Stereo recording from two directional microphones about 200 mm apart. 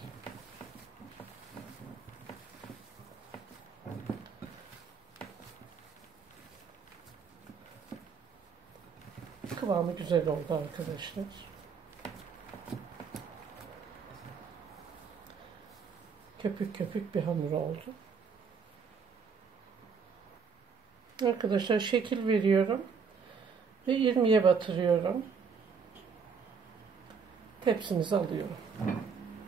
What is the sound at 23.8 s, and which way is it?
Speech, 25° right (ahead or behind).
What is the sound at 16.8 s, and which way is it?
Speech, 20° right (ahead or behind).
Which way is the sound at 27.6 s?
25° right (ahead or behind).